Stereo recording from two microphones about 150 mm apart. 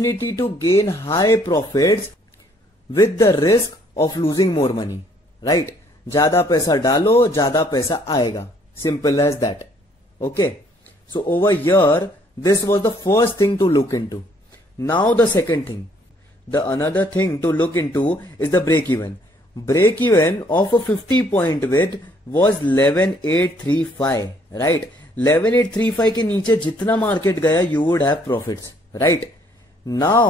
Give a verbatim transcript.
opportunity to gain high profits with the risk of losing more money, right? ज्यादा पैसा डालो, ज्यादा पैसा आएगा. Simple as that. Okay. So over here, this was the first thing to look into. Now the second thing. The another thing to look into is the break even. Break even of a fifty point width was eleven eight three five, right? eleven eight three five के नीचे जितना market गया, you would have profits, right? Now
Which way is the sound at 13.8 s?
20° left (ahead or behind).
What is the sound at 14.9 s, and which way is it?
Speech, 10° left (ahead or behind).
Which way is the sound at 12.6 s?
25° left (ahead or behind).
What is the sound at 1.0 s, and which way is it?
A man's voice, 30° left (ahead or behind).